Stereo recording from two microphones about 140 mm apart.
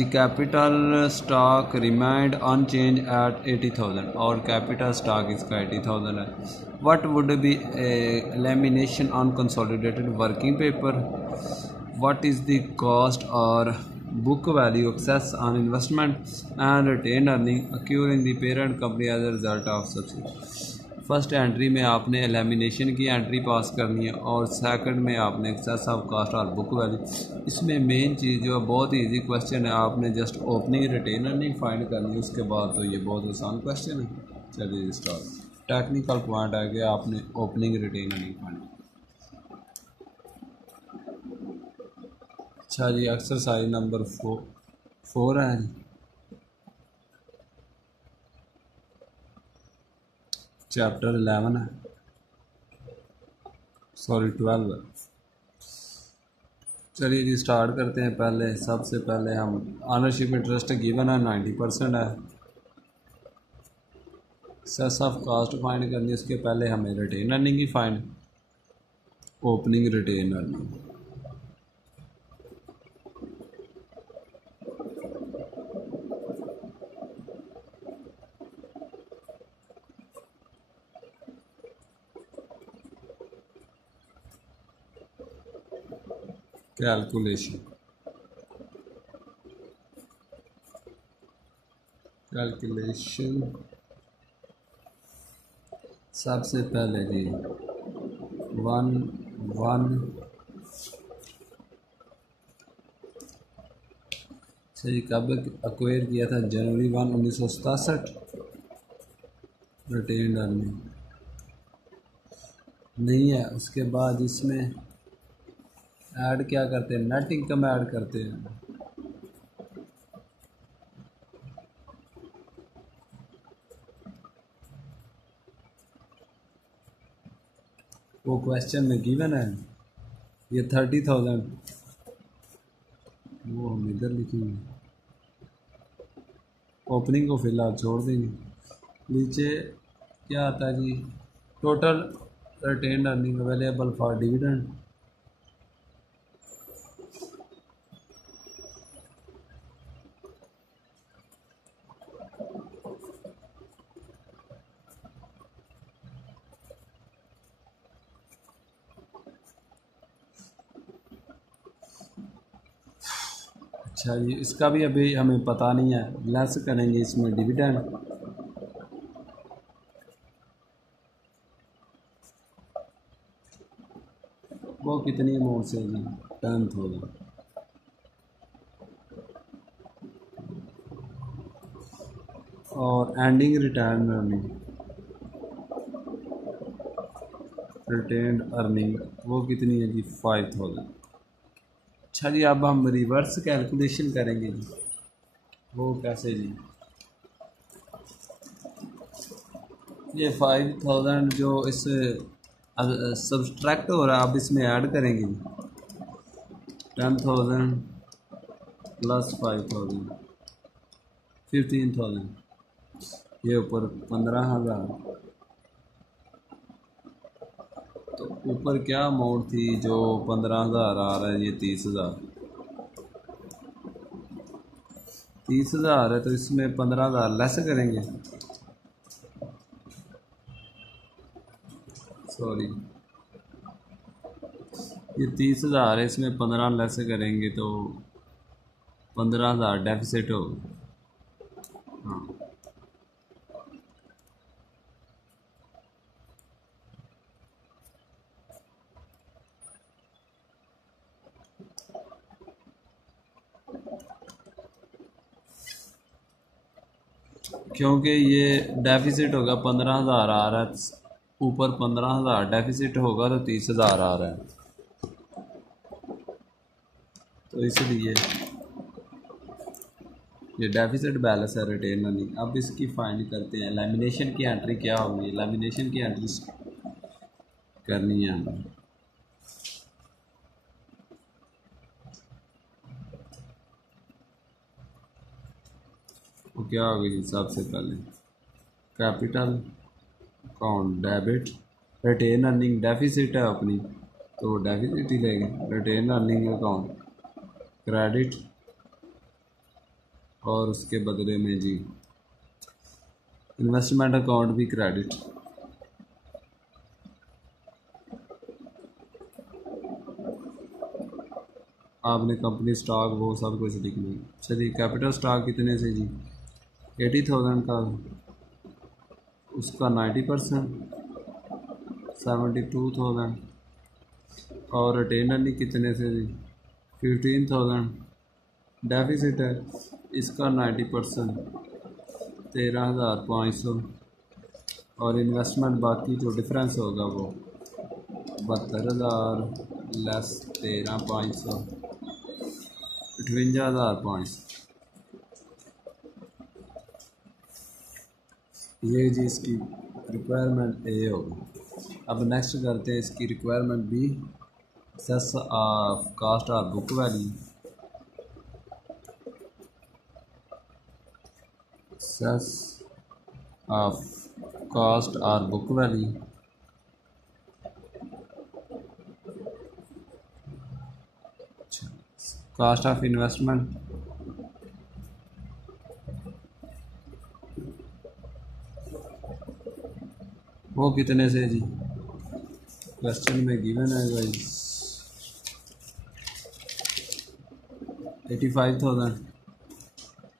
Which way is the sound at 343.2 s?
10° right (ahead or behind).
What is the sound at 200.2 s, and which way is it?
Speech, 15° right (ahead or behind).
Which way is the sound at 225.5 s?
15° right (ahead or behind).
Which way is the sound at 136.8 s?
15° right (ahead or behind).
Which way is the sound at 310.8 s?
30° left (ahead or behind).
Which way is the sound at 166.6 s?
25° right (ahead or behind).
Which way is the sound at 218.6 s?
Centre (ahead or behind).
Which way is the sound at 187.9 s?
20° right (ahead or behind).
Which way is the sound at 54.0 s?
30° right (ahead or behind).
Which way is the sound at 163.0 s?
Centre (ahead or behind).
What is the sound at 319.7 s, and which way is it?
Speech, 15° right (ahead or behind).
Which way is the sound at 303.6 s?
10° right (ahead or behind).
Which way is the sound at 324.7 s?
10° right (ahead or behind).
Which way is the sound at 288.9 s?
20° right (ahead or behind).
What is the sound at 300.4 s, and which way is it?
Speech, 15° right (ahead or behind).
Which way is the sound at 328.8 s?
15° right (ahead or behind).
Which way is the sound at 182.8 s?
10° right (ahead or behind).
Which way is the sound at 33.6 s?
Centre (ahead or behind).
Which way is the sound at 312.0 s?
15° right (ahead or behind).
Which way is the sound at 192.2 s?
15° right (ahead or behind).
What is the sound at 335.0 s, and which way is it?
Speech, 10° right (ahead or behind).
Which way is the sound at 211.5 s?
10° left (ahead or behind).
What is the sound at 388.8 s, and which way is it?
Speech, 15° right (ahead or behind).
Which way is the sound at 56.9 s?
15° right (ahead or behind).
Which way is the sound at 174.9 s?
5° left (ahead or behind).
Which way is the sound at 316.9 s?
15° right (ahead or behind).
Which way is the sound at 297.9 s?
10° right (ahead or behind).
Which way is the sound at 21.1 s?
5° right (ahead or behind).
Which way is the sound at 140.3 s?
Centre (ahead or behind).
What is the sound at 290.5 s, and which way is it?
Speech, 15° right (ahead or behind).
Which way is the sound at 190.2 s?
10° right (ahead or behind).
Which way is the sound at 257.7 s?
5° right (ahead or behind).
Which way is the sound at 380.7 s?
10° right (ahead or behind).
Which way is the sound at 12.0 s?
Centre (ahead or behind).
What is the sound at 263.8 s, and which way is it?
Speech, 25° right (ahead or behind).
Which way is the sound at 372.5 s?
10° right (ahead or behind).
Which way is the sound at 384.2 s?
20° left (ahead or behind).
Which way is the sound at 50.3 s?
30° right (ahead or behind).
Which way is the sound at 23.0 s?
5° left (ahead or behind).